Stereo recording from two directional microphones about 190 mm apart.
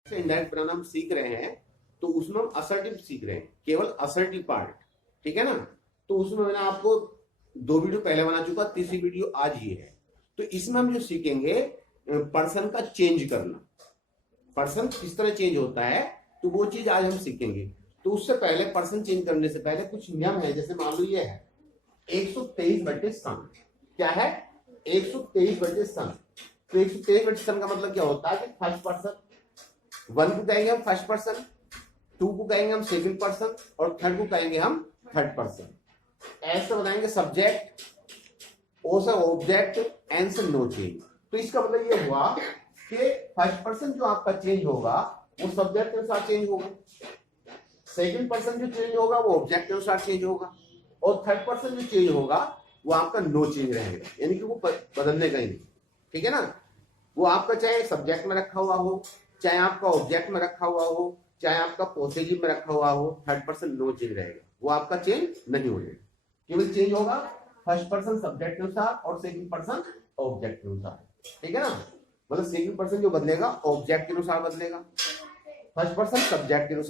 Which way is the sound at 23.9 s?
20° left (ahead or behind).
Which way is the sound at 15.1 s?
35° left (ahead or behind).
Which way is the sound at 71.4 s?
20° left (ahead or behind).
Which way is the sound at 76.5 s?
20° left (ahead or behind).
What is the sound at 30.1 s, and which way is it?
Speech, 20° left (ahead or behind).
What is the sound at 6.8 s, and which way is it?
Speech, 15° left (ahead or behind).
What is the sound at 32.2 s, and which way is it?
Speech, 20° left (ahead or behind).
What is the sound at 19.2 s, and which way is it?
Speech, 35° left (ahead or behind).